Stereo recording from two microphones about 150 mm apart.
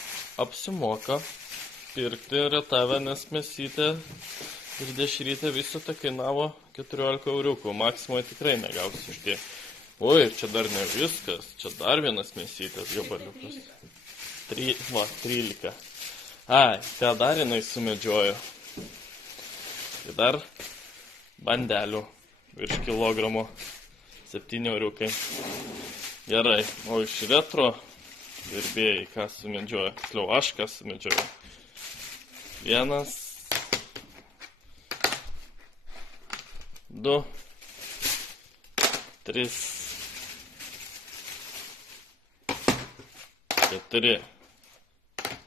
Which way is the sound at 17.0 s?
15° left (ahead or behind).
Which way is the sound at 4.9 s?
5° right (ahead or behind).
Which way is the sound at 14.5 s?
5° left (ahead or behind).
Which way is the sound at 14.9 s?
20° left (ahead or behind).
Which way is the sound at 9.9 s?
15° left (ahead or behind).